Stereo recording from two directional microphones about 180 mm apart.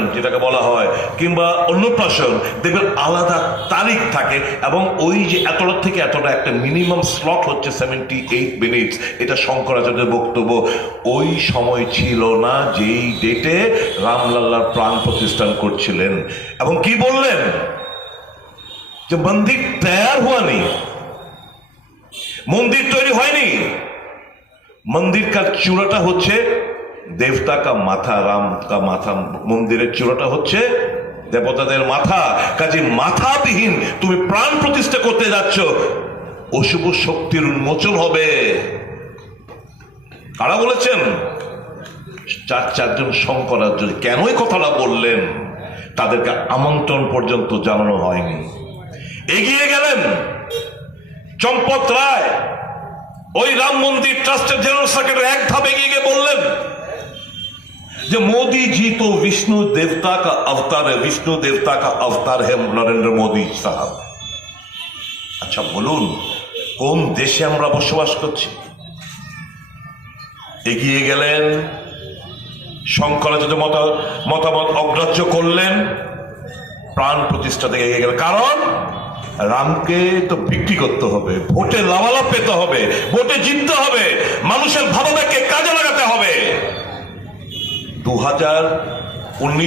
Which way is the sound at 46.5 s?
5° right (ahead or behind).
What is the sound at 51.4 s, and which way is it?
A man's voice, 5° right (ahead or behind).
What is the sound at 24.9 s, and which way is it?
A man's voice, centre (ahead or behind).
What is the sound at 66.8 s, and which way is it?
A man's voice, 10° left (ahead or behind).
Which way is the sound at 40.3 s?
Centre (ahead or behind).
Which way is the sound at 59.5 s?
5° left (ahead or behind).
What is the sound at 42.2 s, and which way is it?
A man's voice, centre (ahead or behind).